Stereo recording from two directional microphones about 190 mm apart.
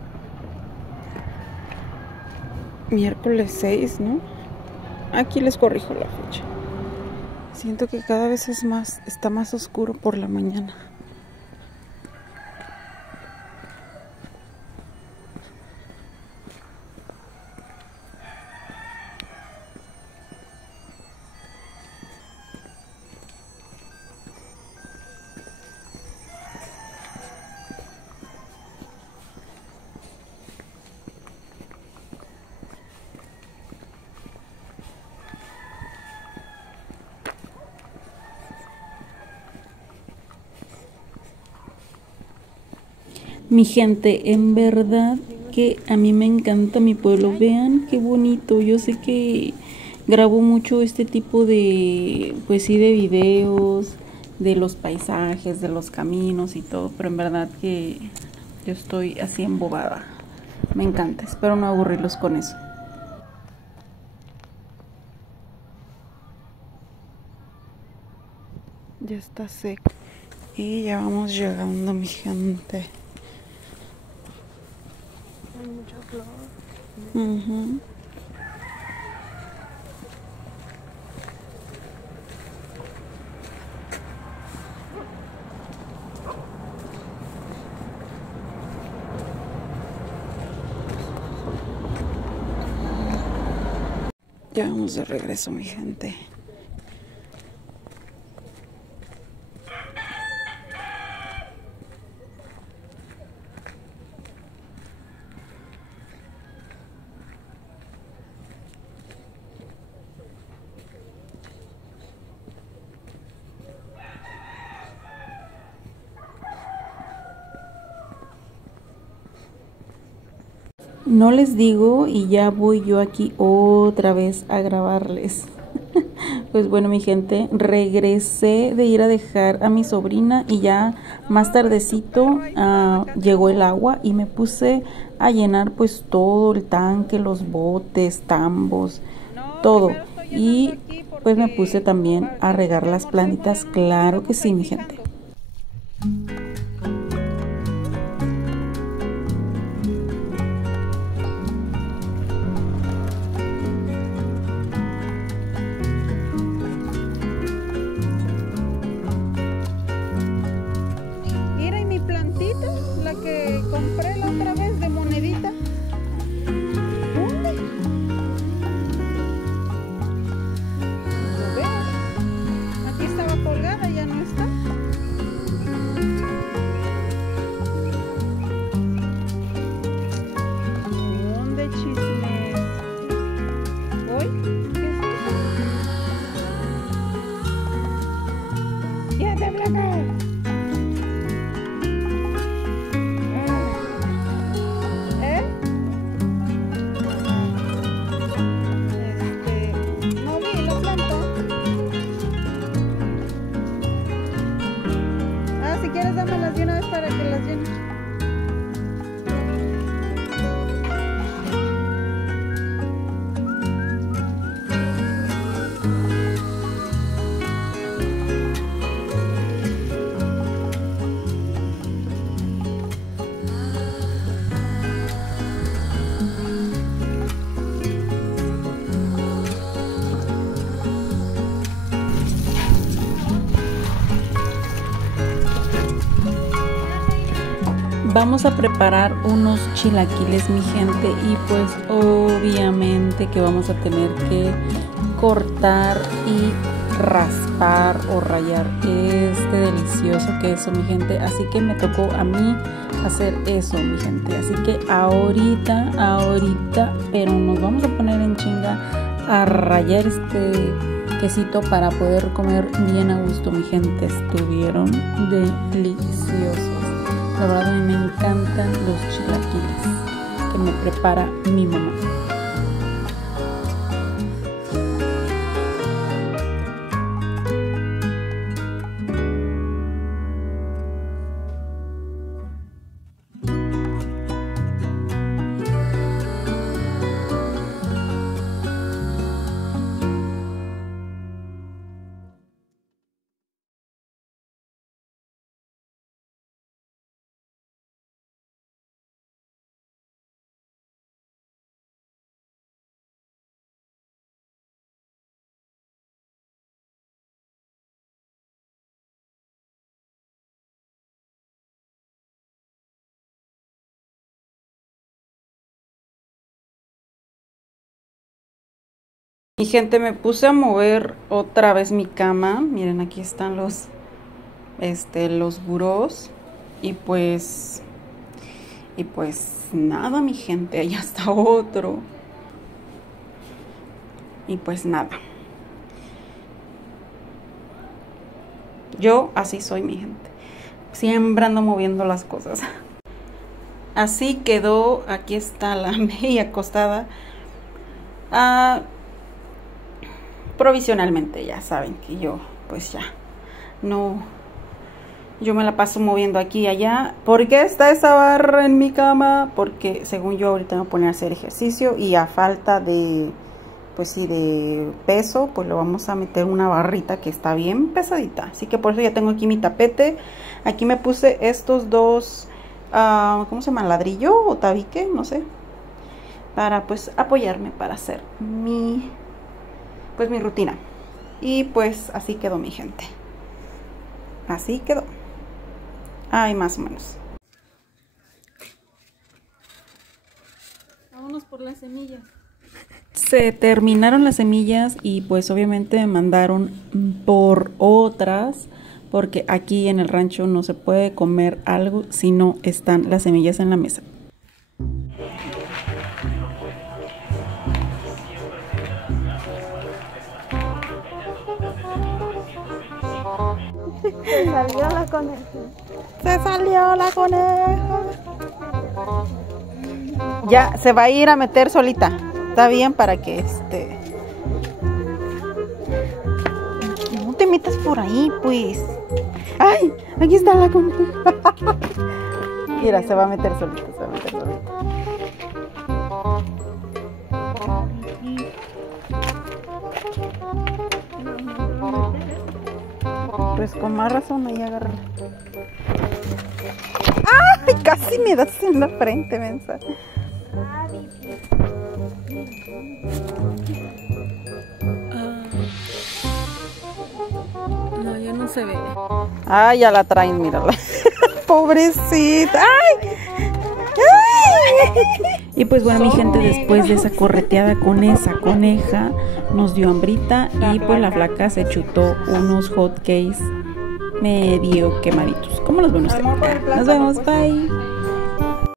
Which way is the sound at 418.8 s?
Centre (ahead or behind).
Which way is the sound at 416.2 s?
Centre (ahead or behind).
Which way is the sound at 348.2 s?
5° left (ahead or behind).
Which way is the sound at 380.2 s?
5° left (ahead or behind).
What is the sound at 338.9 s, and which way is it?
A woman's voice, centre (ahead or behind).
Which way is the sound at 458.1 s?
55° right (ahead or behind).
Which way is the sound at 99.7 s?
5° right (ahead or behind).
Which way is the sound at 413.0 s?
Centre (ahead or behind).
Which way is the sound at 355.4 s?
5° left (ahead or behind).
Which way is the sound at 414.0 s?
5° right (ahead or behind).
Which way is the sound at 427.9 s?
5° right (ahead or behind).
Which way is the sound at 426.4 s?
5° right (ahead or behind).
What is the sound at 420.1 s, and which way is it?
Speech, centre (ahead or behind).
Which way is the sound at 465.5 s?
40° right (ahead or behind).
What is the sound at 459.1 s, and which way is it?
Speech, centre (ahead or behind).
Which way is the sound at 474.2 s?
40° right (ahead or behind).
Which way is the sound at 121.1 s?
30° right (ahead or behind).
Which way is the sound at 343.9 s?
Centre (ahead or behind).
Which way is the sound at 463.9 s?
5° right (ahead or behind).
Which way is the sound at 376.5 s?
Centre (ahead or behind).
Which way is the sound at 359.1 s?
10° left (ahead or behind).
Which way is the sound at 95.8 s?
15° left (ahead or behind).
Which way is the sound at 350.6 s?
5° left (ahead or behind).